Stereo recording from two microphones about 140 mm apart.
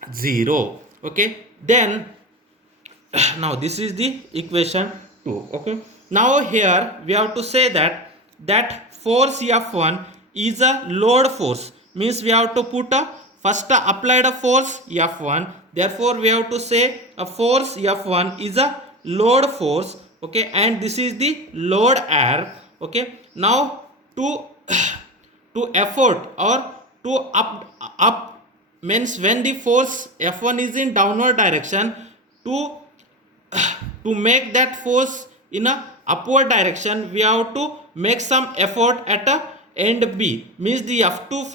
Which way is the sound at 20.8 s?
50° right (ahead or behind).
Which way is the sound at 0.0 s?
90° right.